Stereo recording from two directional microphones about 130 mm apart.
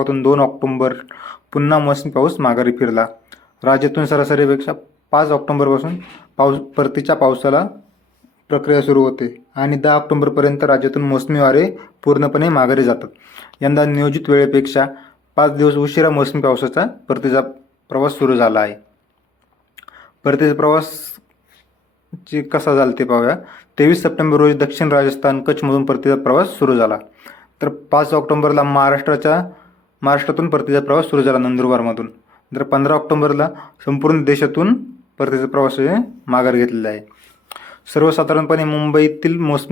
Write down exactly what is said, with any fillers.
दोन ऑक्टोबर पुन्हा मोसमी पाऊस माघारी फिरला. राज्यातून सरासरीपेक्षा पाच ऑक्टोबरपासून पाऊस परतीच्या पावसाला प्रक्रिया सुरू होते आणि दहा ऑक्टोबरपर्यंत राज्यातून मोसमी वारे पूर्णपणे माघारी जातात. यंदा नियोजित वेळेपेक्षा पाच दिवस उशिरा मोसमी पावसाचा परतीचा प्रवास सुरू झाला आहे. परतीचा प्रवास ची कसा झाला ते पाहूया. तेवीस सप्टेंबर रोजी दक्षिण राजस्थान कच्छमधून परतीचा प्रवास सुरू झाला. तर पाच ऑक्टोबरला महाराष्ट्राच्या महाराष्ट्रातून परतीचा प्रवास सुरू झाला नंदुरबारमधून. तर पंधरा ऑक्टोबरला संपूर्ण देशातून परतीचा प्रवास माघार घेतलेला आहे. सर्वसाधारणपणे मुंबईतील मोसमी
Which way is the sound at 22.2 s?
15° left (ahead or behind).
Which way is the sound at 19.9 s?
25° left (ahead or behind).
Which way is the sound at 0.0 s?
20° left (ahead or behind).